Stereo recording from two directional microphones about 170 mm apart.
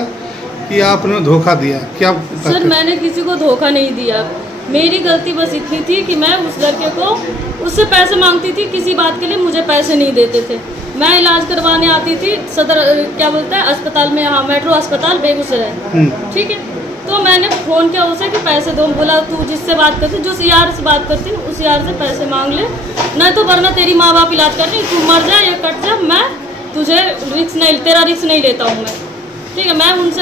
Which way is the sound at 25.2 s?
45° right (ahead or behind).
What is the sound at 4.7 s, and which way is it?
A woman's voice, 40° right (ahead or behind).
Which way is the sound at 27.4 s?
45° right (ahead or behind).